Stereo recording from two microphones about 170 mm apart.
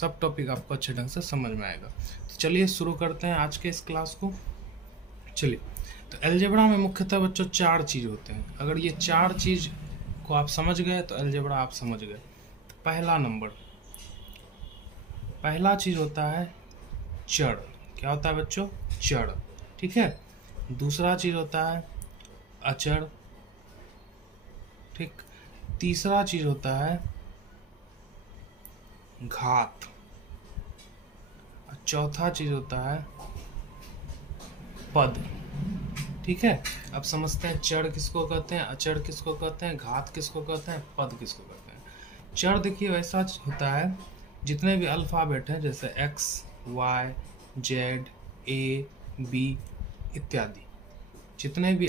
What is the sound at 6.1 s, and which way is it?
Speech, 50° right (ahead or behind).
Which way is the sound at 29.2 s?
45° right (ahead or behind).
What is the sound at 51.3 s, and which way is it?
Speech, 50° right (ahead or behind).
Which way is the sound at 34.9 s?
45° right (ahead or behind).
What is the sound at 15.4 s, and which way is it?
Speech, 50° right (ahead or behind).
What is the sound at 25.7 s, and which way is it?
Speech, 50° right (ahead or behind).